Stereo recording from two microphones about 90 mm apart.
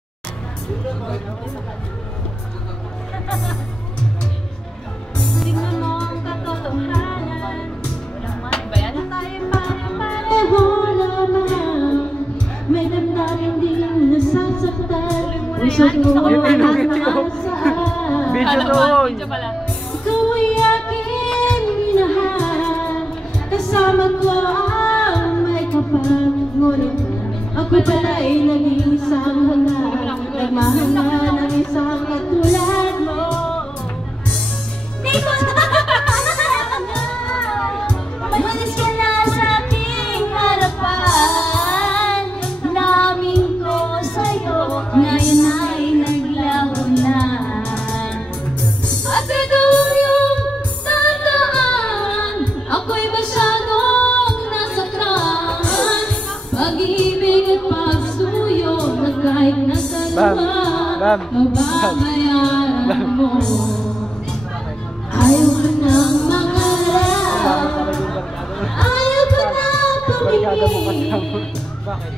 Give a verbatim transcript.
Tingnan mo ang katotohanan. Walang man ba yan? Tayo pare-pareho lamang. May damdamin din nasasaktan. Gusto ko ang maasaan. Video to. Ikaw ay aking minahal. Kasama ko ang may kapal. Ngunit ako pala'y nag-iisang hanga. Nagmahanga ng isang katulad mo. Di ko na malis ka na sa aking harapan. Namin ko sa'yo, ngayon ay naglaho na. At ito yung tataan, ako'y masyadong nasakran. Pag-ibig at pagsuyo na kahit nasaluhan, mababayaran mo. Ayaw ko ng mangarap, ayaw ko na pumili.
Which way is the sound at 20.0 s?
15° left (ahead or behind).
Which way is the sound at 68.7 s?
10° left (ahead or behind).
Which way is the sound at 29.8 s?
10° left (ahead or behind).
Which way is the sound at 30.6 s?
5° left (ahead or behind).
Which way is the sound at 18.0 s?
15° left (ahead or behind).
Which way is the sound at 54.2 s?
10° left (ahead or behind).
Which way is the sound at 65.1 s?
10° left (ahead or behind).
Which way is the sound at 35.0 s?
10° left (ahead or behind).